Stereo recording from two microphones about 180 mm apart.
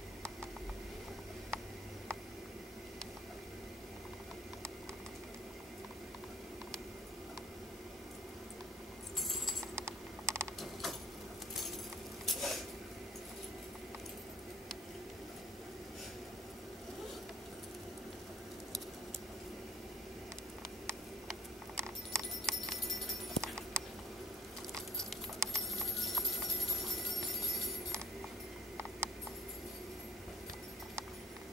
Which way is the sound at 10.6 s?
Centre (ahead or behind).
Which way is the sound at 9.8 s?
15° right (ahead or behind).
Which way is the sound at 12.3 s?
Centre (ahead or behind).